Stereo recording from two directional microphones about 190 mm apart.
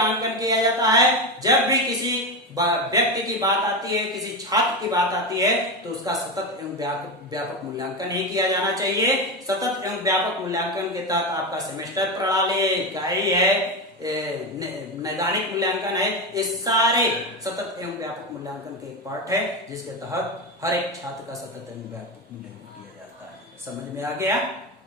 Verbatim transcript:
अंकन किया जाता है। जब भी किसी व्यक्ति की बात आती है, किसी छात्र की बात आती है, तो उसका सतत एवं व्यापक मूल्यांकन ही किया जाना चाहिए। सतत एवं व्यापक मूल्यांकन के तहत आपका सेमेस्टर प्रणाली क्या ही है, नैदानिक मूल्यांकन है, ये सारे सतत एवं व्यापक मूल्यांकन के एक पार्ट है, जिसके तहत हर एक छात्र का सतत एवं व्यापक मूल्यांकन किया जाता है। समझ में आ गया?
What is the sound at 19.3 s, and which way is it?
Speech, 15° right (ahead or behind).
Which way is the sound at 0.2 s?
20° right (ahead or behind).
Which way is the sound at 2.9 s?
20° right (ahead or behind).